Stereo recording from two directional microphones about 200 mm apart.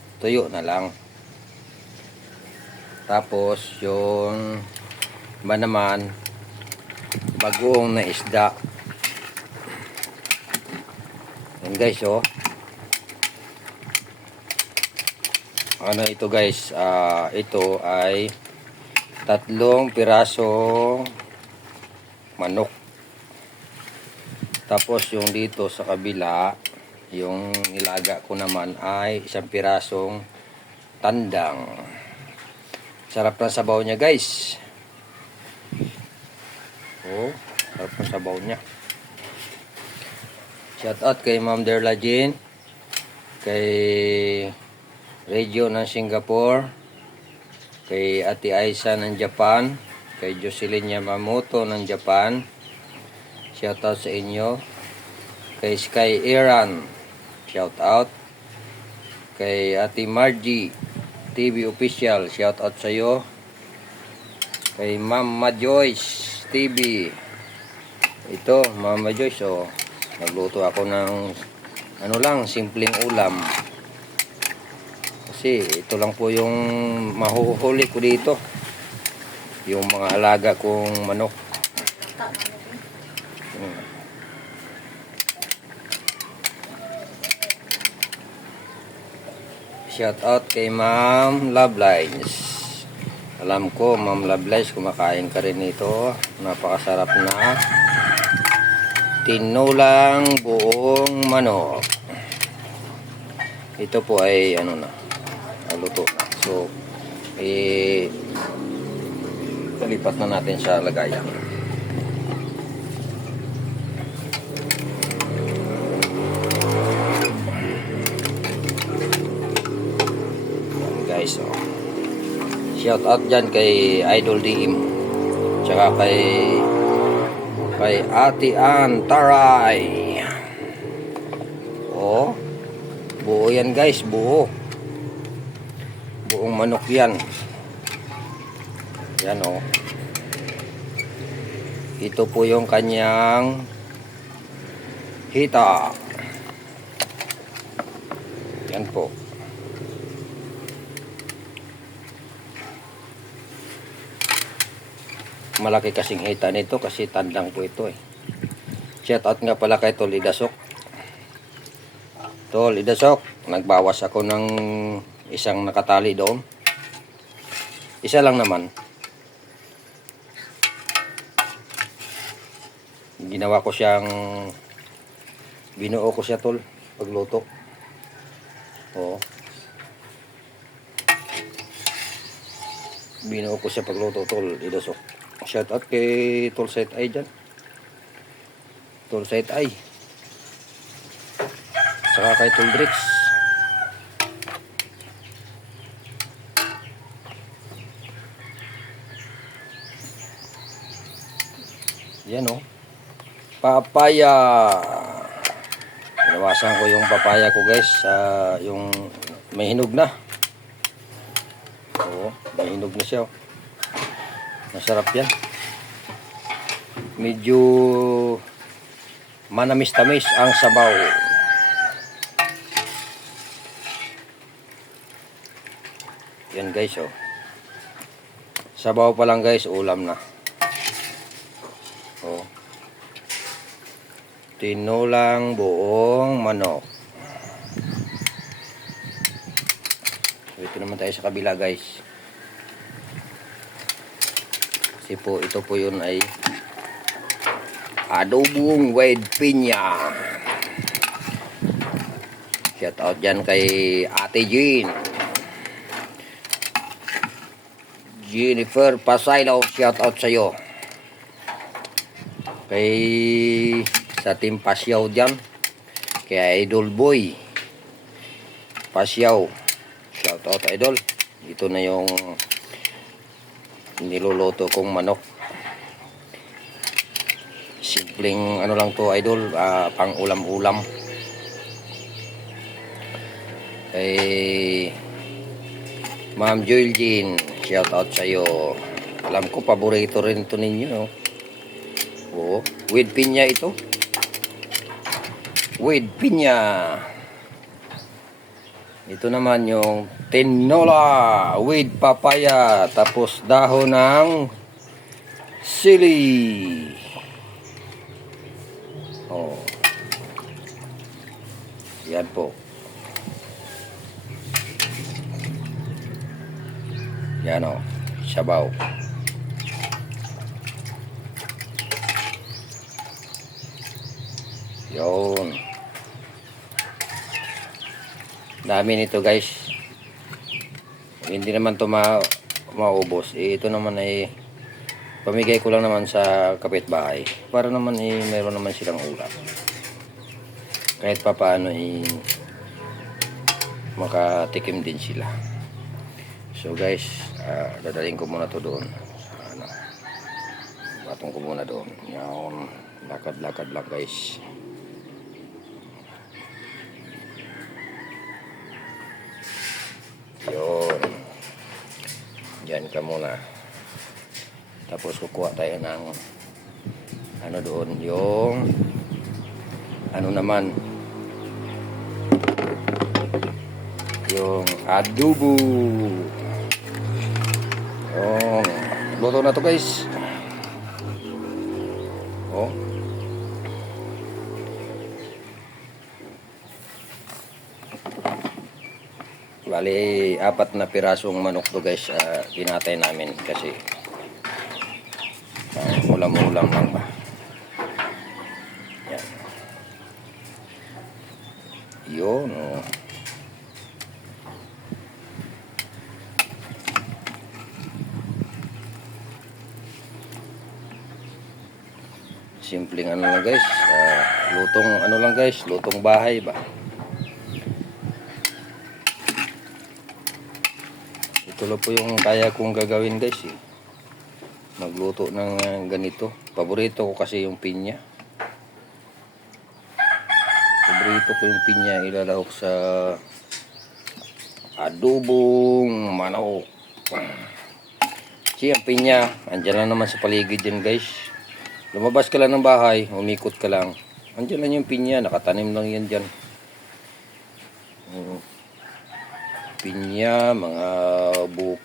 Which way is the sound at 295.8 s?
Centre (ahead or behind).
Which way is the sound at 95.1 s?
Centre (ahead or behind).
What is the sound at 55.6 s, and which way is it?
Speech, centre (ahead or behind).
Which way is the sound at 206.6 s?
Centre (ahead or behind).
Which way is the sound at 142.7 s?
Centre (ahead or behind).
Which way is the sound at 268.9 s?
Centre (ahead or behind).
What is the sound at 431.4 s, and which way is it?
Speech, 5° left (ahead or behind).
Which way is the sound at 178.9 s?
Centre (ahead or behind).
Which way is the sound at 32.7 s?
Centre (ahead or behind).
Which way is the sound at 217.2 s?
10° right (ahead or behind).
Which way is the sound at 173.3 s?
Centre (ahead or behind).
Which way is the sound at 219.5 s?
Centre (ahead or behind).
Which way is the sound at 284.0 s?
Centre (ahead or behind).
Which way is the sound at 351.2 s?
Centre (ahead or behind).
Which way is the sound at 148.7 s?
5° right (ahead or behind).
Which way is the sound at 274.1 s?
Centre (ahead or behind).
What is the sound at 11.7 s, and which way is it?
Cutlery, centre (ahead or behind).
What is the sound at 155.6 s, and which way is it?
Speech, 5° right (ahead or behind).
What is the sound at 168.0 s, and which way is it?
Speech, centre (ahead or behind).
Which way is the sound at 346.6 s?
5° right (ahead or behind).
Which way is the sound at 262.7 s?
Centre (ahead or behind).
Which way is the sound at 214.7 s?
10° right (ahead or behind).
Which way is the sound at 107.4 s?
Centre (ahead or behind).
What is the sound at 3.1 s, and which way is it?
Cutlery, centre (ahead or behind).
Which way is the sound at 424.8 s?
Centre (ahead or behind).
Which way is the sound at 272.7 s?
Centre (ahead or behind).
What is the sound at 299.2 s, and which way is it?
Speech, 5° right (ahead or behind).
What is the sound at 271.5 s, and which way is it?
Speech, centre (ahead or behind).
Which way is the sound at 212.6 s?
5° right (ahead or behind).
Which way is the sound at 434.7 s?
5° left (ahead or behind).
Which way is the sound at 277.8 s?
Centre (ahead or behind).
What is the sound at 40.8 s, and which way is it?
Speech, centre (ahead or behind).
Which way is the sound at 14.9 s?
45° right (ahead or behind).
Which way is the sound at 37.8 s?
Centre (ahead or behind).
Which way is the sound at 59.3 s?
Centre (ahead or behind).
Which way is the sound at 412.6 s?
5° left (ahead or behind).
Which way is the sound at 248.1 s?
Centre (ahead or behind).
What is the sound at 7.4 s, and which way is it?
Cutlery, centre (ahead or behind).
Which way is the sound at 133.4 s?
Centre (ahead or behind).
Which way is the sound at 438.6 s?
5° left (ahead or behind).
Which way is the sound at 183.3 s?
Centre (ahead or behind).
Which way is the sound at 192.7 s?
Centre (ahead or behind).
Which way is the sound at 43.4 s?
Centre (ahead or behind).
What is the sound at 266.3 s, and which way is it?
Speech, centre (ahead or behind).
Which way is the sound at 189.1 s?
5° right (ahead or behind).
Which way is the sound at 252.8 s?
Centre (ahead or behind).